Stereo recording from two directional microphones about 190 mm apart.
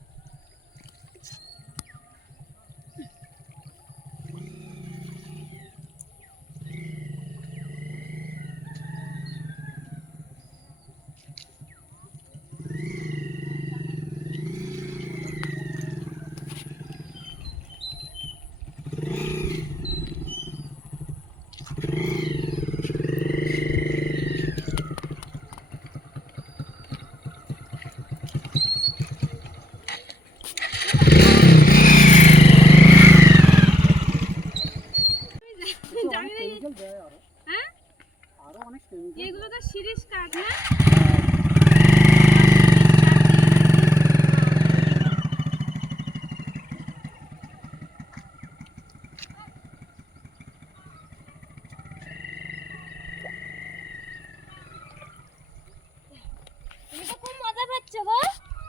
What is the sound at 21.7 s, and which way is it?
Wild animals, 15° left (ahead or behind).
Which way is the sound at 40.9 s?
10° right (ahead or behind).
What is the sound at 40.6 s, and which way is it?
Motorcycle, 15° right (ahead or behind).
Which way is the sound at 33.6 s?
30° right (ahead or behind).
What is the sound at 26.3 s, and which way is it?
Vehicle, 60° left (ahead or behind).